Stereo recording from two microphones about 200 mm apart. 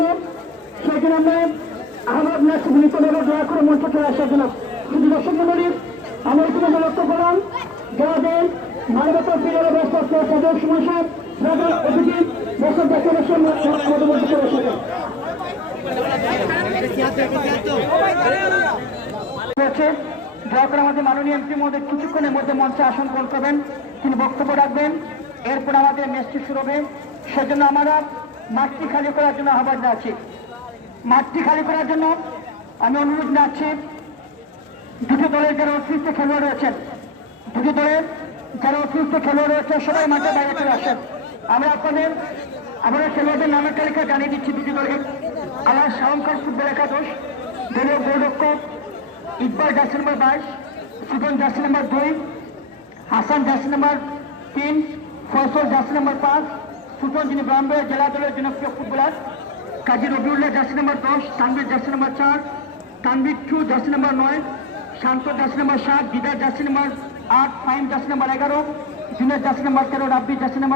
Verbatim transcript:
সেদিন আমরা আহ্বাদ নাসিবুল ইসলামের দোয়া করে মঞ্চে আসার জন্য শুধু দর্শক মন্ডলী আমরা ইতিমধ্যে লক্ষ্য করলাম যাদের মানবতা ফিরে ব্যস্ত তাদের সমস্যা যাদের অতিথি বছর দেখে বছর আমাদের মধ্যে চলে এসেছে। দয়া করে আমাদের মাননীয় এমপি মহোদয় কিছুক্ষণের মধ্যে মঞ্চে আসন গ্রহণ করবেন, তিনি বক্তব্য রাখবেন, এরপর আমাদের ম্যাচটি শুরু হবে। সেজন্য আমরা মাঠটি খালি করার জন্য আহ্বান জানাচ্ছি। মাঠটি খালি করার জন্য আমি অনুরোধ জানাচ্ছি দুটো দলের যারা অতিরিক্ত খেলোয়াড় রয়েছেন, দুটো দলের যারা অতিরিক্ত খেলোয়াড় রয়েছে সবাই মাঠে বাইরে চলে আসেন। আমরা আপনাদের আমাদের খেলোয়াড়দের নামের তালিকা জানিয়ে দিচ্ছি। দুটি দলের আল্লাহ শাহমখান ফুটবল একাদশ দলীয় গোলরক্ষক ইকবাল জার্সি নাম্বার বাইশ, সুজন জার্সি নাম্বার দুই, হাসান জার্সি নাম্বার তিন, ফয়সল জার্সি নাম্বার পাঁচ, সুজন যিনি ব্রাহ্মণবাড়িয়া জেলা দলের জনপ্রিয় ফুটবলার, কাজী রবিউল্লাহ জার্সি নাম্বার দশ, তানভীর জার্সি নাম্বার চার, তানভীর টু জার্সি নাম্বার নয়, শান্ত জার্সি নাম্বার সাত, দিদার জার্সি নাম্বার আট, ফাইম জার্সি নাম্বার এগারো, জুনের জার্সি নাম্বার তেরো, রাব্বি জার্সি নাম্বার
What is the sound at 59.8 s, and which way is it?
A man's voice, 55° left (ahead or behind).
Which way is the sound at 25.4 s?
25° left (ahead or behind).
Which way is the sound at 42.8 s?
45° left (ahead or behind).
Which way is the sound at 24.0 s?
35° left (ahead or behind).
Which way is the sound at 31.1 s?
40° left (ahead or behind).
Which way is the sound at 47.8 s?
45° left (ahead or behind).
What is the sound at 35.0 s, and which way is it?
A man's voice, 35° left (ahead or behind).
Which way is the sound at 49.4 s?
45° left (ahead or behind).